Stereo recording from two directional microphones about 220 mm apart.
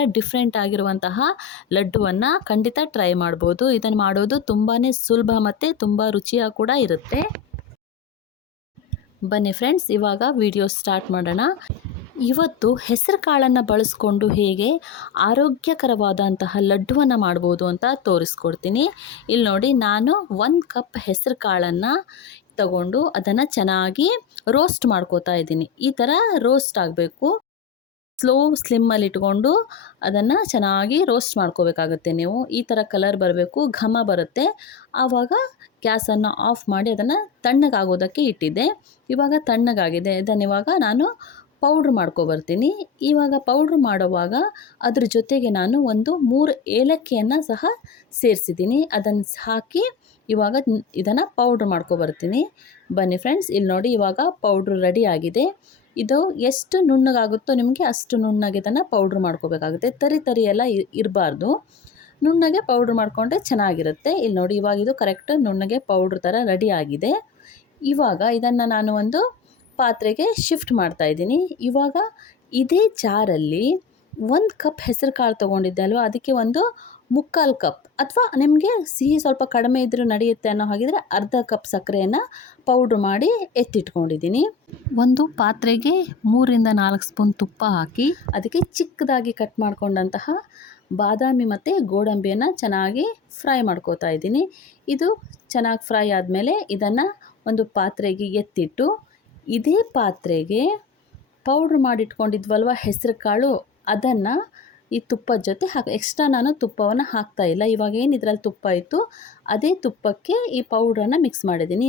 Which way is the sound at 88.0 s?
35° left (ahead or behind).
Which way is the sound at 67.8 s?
35° left (ahead or behind).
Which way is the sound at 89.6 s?
35° left (ahead or behind).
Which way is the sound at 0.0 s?
60° left (ahead or behind).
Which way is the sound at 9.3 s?
50° left (ahead or behind).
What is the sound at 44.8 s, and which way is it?
Speech, 45° left (ahead or behind).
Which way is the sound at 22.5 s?
55° left (ahead or behind).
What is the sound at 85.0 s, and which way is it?
Speech, 50° left (ahead or behind).